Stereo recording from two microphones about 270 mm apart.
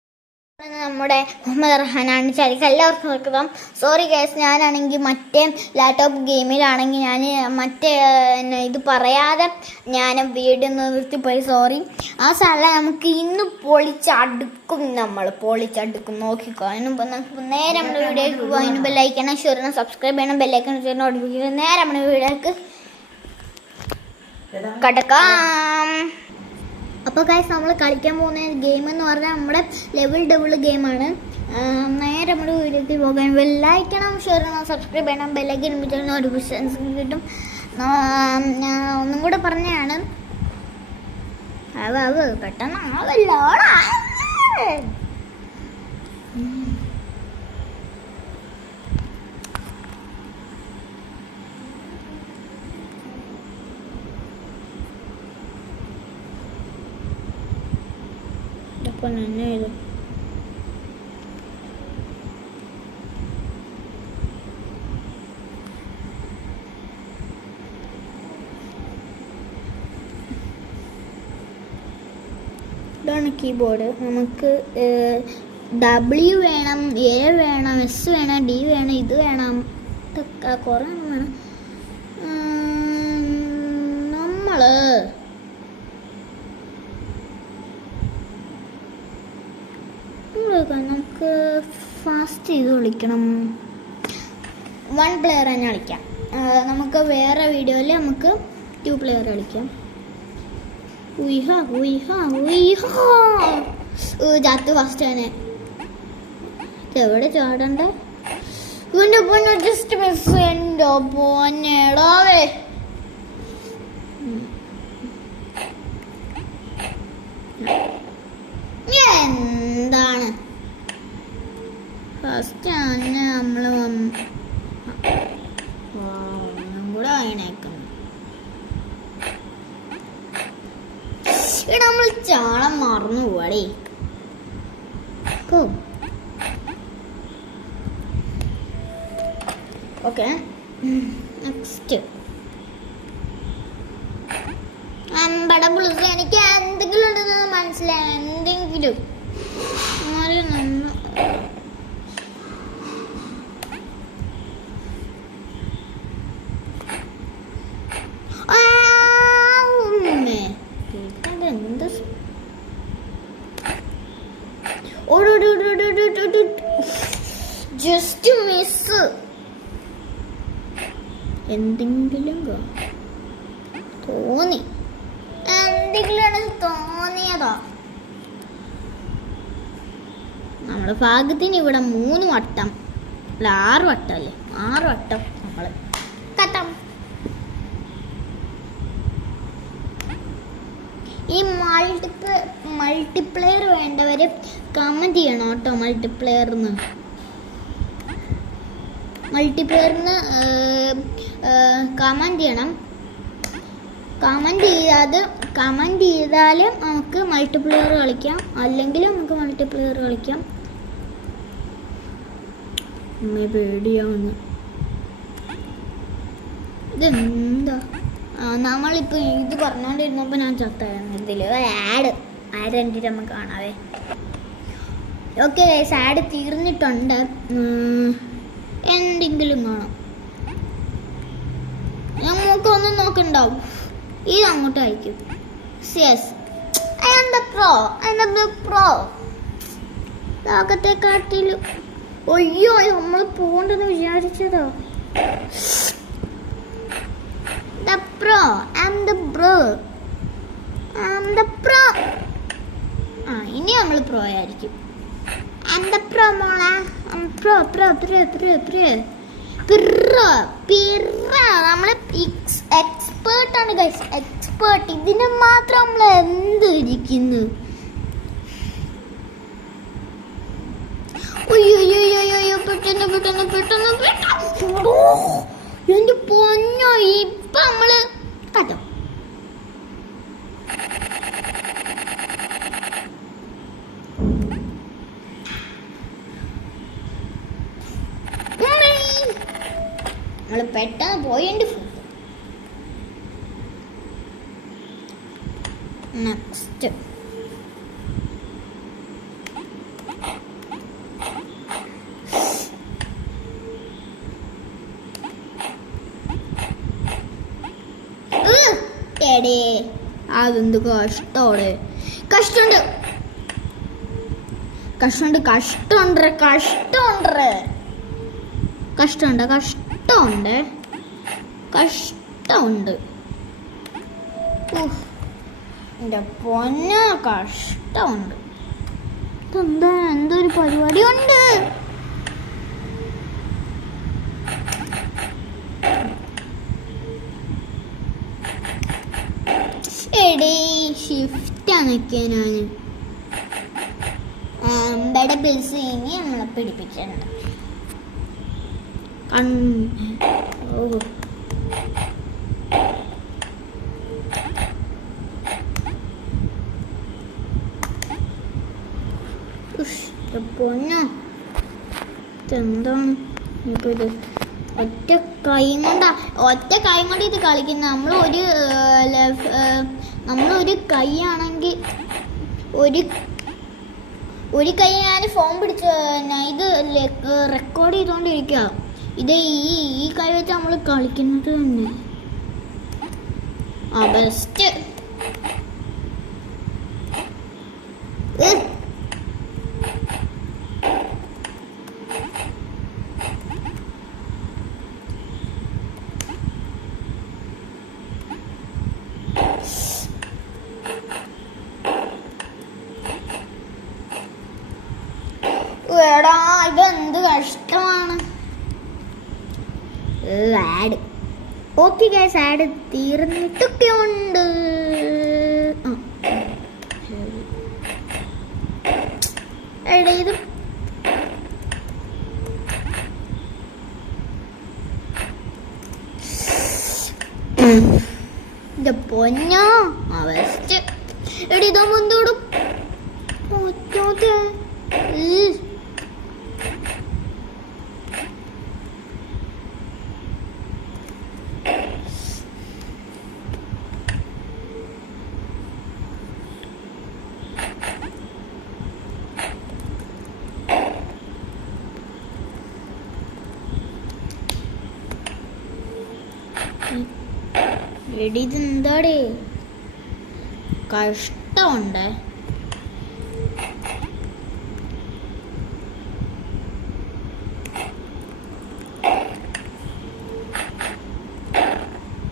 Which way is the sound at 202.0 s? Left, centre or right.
Centre.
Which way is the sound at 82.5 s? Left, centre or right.
Left.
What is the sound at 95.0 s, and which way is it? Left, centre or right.
Child singing, centre.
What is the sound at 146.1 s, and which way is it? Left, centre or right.
Child singing, centre.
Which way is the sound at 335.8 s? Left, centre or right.
Right.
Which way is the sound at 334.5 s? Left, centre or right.
Right.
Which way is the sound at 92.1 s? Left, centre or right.
Left.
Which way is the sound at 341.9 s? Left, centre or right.
Centre.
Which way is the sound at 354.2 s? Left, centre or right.
Right.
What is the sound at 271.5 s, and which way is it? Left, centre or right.
A child's voice, centre.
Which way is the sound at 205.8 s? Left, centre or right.
Centre.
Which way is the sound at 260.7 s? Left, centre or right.
Left.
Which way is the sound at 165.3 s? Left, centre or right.
Centre.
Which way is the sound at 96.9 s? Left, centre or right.
Centre.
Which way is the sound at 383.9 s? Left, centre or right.
Centre.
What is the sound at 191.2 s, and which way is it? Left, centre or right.
A child's voice, centre.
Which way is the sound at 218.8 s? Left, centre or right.
Centre.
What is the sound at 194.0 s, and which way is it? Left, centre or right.
A woman's voice, left.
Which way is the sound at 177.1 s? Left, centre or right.
Centre.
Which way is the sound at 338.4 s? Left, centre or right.
Right.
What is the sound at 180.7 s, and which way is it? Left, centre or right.
A woman's voice, left.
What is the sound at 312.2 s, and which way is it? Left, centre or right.
A child's voice, centre.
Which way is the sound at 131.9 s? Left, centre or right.
Left.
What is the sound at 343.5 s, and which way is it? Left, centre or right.
Wood, right.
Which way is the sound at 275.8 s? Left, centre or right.
Centre.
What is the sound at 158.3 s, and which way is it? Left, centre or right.
Child singing, left.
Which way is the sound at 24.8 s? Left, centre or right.
Centre.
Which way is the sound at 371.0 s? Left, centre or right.
Centre.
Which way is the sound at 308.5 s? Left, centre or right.
Left.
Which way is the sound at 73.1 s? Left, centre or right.
Centre.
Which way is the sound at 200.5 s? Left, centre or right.
Centre.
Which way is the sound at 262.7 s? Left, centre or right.
Centre.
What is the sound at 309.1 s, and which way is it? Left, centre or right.
A child's voice, left.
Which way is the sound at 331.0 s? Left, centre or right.
Left.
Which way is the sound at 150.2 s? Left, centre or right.
Centre.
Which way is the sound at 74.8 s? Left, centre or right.
Centre.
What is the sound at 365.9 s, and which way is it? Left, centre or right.
A child's voice, centre.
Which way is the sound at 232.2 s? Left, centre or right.
Left.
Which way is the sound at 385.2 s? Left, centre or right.
Right.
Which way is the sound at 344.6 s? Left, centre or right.
Centre.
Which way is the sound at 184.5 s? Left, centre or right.
Left.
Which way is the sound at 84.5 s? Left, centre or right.
Centre.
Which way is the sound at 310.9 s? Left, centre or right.
Centre.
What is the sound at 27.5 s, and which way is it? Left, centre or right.
Child singing, centre.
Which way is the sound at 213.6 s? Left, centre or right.
Centre.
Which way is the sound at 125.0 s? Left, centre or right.
Right.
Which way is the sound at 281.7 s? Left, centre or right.
Right.